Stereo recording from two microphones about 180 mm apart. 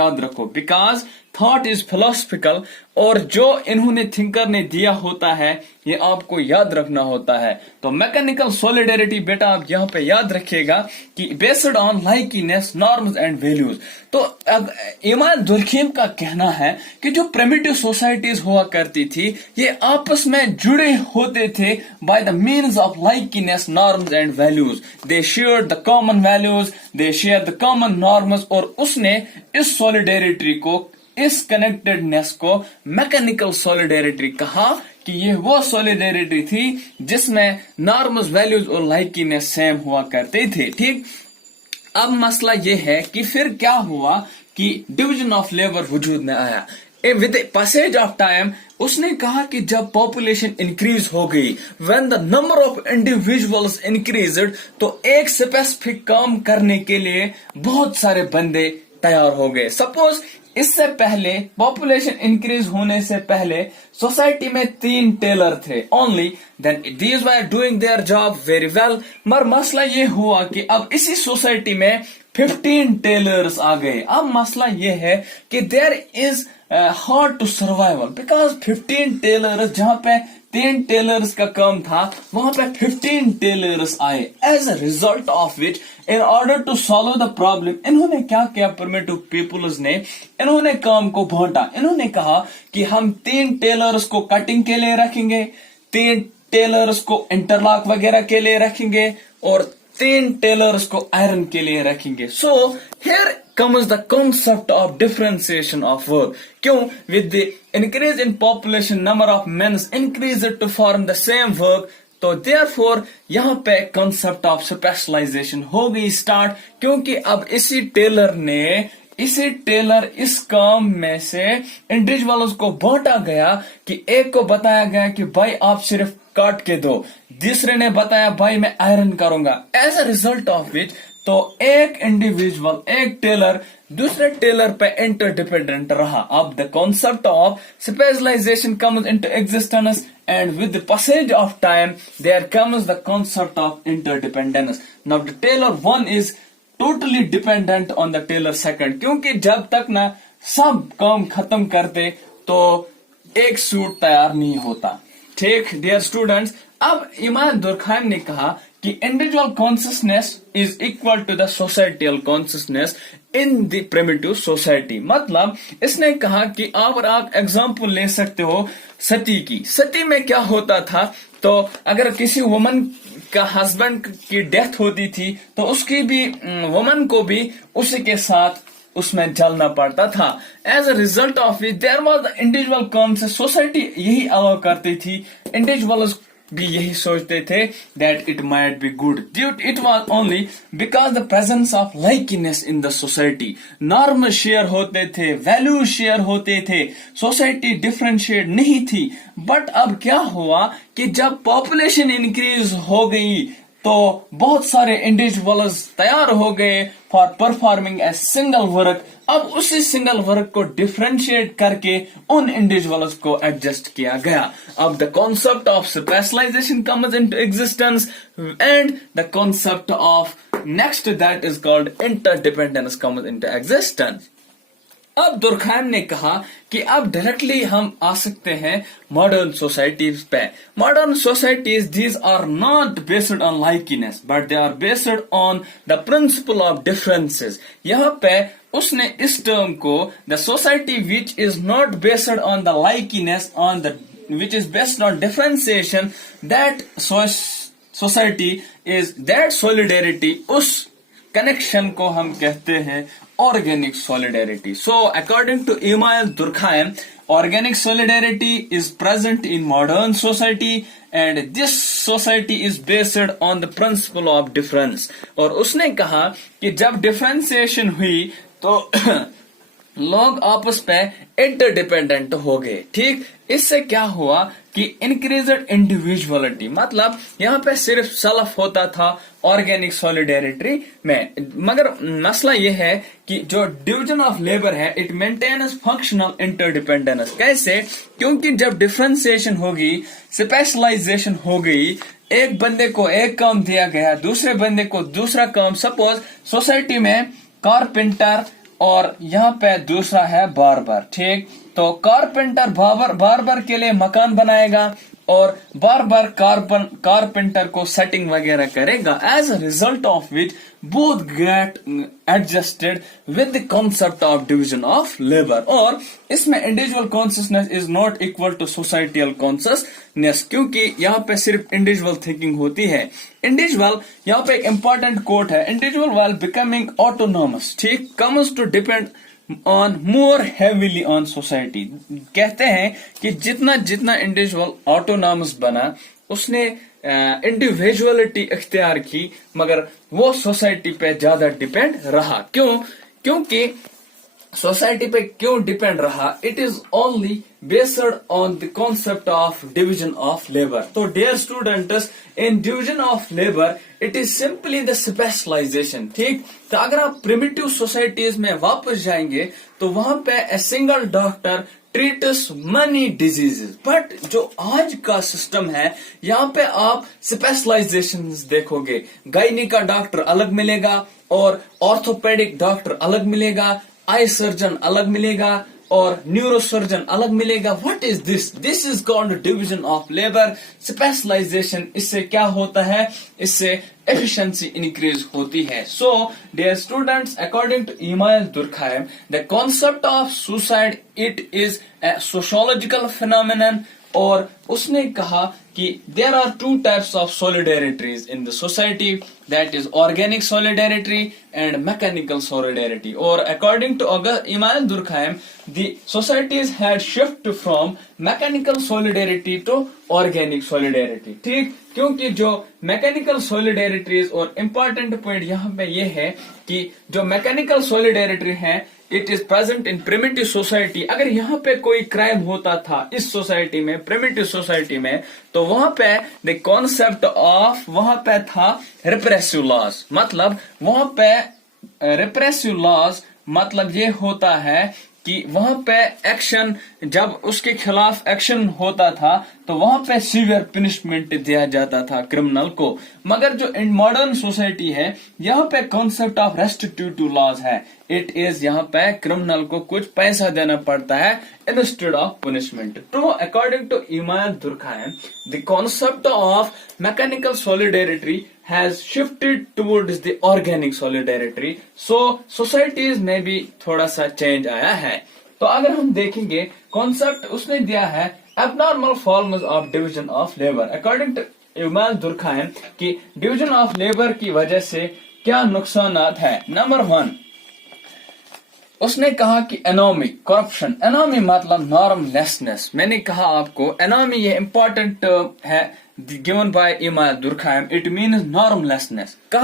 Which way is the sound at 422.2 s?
60° left (ahead or behind).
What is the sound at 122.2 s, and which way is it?
Speech, 40° left (ahead or behind).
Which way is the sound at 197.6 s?
50° left (ahead or behind).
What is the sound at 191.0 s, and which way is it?
Speech, 45° left (ahead or behind).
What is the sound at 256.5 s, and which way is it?
Speech, 65° left (ahead or behind).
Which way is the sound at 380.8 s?
55° left (ahead or behind).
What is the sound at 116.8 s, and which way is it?
Speech, 60° left (ahead or behind).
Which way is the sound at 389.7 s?
55° left (ahead or behind).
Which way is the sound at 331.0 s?
40° left (ahead or behind).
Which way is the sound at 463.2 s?
65° left (ahead or behind).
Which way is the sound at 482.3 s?
65° left (ahead or behind).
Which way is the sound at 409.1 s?
50° left (ahead or behind).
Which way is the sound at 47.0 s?
70° left (ahead or behind).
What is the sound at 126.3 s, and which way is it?
Speech, 60° left (ahead or behind).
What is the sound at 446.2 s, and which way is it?
Speech, 40° left (ahead or behind).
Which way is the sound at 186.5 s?
65° left (ahead or behind).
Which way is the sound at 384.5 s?
25° left (ahead or behind).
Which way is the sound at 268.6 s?
65° left (ahead or behind).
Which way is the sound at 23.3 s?
55° left (ahead or behind).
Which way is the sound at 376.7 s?
45° left (ahead or behind).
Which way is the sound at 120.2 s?
50° left (ahead or behind).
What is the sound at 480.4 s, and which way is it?
Speech, 20° left (ahead or behind).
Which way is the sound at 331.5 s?
50° left (ahead or behind).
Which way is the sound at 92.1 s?
50° left (ahead or behind).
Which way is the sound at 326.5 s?
50° left (ahead or behind).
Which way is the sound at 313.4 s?
55° left (ahead or behind).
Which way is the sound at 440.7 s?
55° left (ahead or behind).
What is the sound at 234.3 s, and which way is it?
Speech, 65° left (ahead or behind).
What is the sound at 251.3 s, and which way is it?
Speech, 60° left (ahead or behind).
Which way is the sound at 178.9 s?
55° left (ahead or behind).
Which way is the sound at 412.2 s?
55° left (ahead or behind).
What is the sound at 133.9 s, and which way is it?
Speech, 60° left (ahead or behind).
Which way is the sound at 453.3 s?
65° left (ahead or behind).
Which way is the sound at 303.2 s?
55° left (ahead or behind).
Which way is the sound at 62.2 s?
50° left (ahead or behind).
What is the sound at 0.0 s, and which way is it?
Speech, 60° left (ahead or behind).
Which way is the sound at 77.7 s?
45° left (ahead or behind).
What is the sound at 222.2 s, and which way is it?
Speech, 85° left.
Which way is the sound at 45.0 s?
50° left (ahead or behind).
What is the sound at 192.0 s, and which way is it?
Speech, 50° left (ahead or behind).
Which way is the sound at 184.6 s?
60° left (ahead or behind).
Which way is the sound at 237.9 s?
65° left (ahead or behind).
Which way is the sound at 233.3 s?
45° left (ahead or behind).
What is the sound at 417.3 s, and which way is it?
Speech, 60° left (ahead or behind).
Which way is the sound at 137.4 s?
70° left (ahead or behind).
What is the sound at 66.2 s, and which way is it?
Speech, 60° left (ahead or behind).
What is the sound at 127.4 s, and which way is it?
Speech, 45° left (ahead or behind).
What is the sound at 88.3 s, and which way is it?
Speech, 35° left (ahead or behind).